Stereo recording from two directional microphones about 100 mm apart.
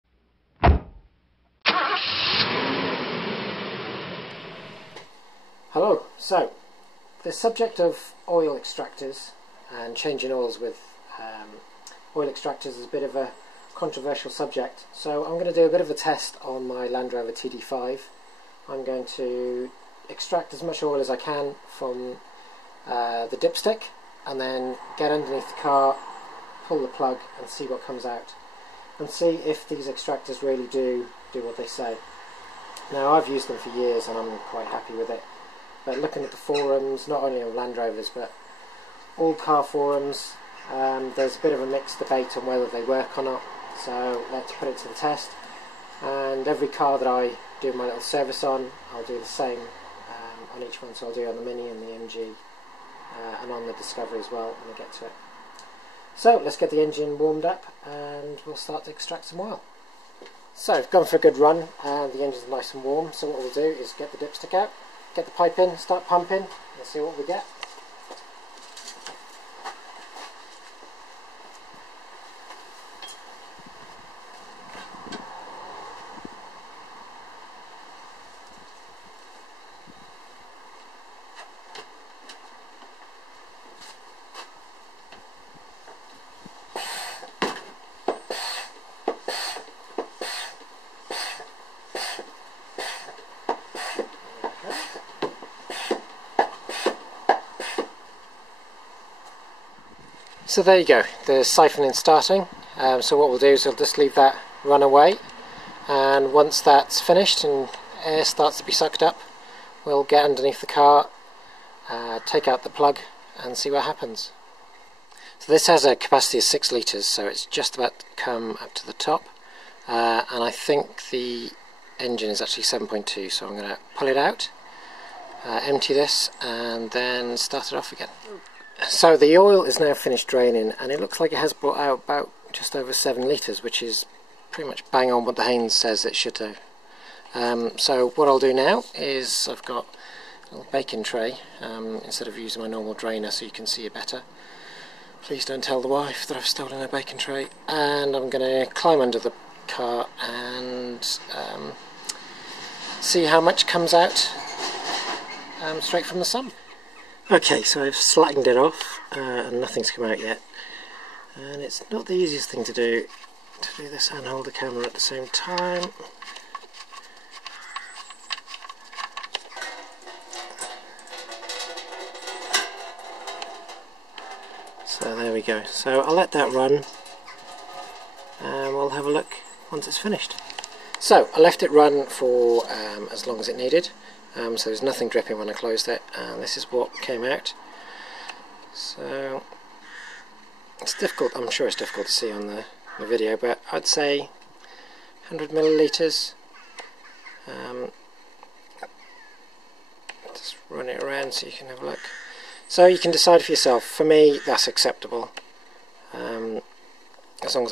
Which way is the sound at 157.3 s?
20° right (ahead or behind).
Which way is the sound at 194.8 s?
Centre (ahead or behind).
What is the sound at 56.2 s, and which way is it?
Speech, 30° left (ahead or behind).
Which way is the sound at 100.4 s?
5° left (ahead or behind).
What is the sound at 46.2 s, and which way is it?
Speech, 30° left (ahead or behind).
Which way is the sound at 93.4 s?
15° left (ahead or behind).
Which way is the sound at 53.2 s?
30° left (ahead or behind).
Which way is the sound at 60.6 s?
35° left (ahead or behind).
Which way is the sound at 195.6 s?
Centre (ahead or behind).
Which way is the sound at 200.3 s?
Centre (ahead or behind).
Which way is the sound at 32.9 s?
30° left (ahead or behind).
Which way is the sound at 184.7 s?
Centre (ahead or behind).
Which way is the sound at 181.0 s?
Centre (ahead or behind).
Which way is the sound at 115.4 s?
Centre (ahead or behind).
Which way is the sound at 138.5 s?
5° right (ahead or behind).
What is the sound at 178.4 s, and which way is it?
Speech, 15° right (ahead or behind).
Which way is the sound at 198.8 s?
Centre (ahead or behind).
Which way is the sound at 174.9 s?
20° right (ahead or behind).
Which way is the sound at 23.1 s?
30° left (ahead or behind).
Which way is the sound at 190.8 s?
Centre (ahead or behind).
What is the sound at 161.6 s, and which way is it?
Speech, 20° right (ahead or behind).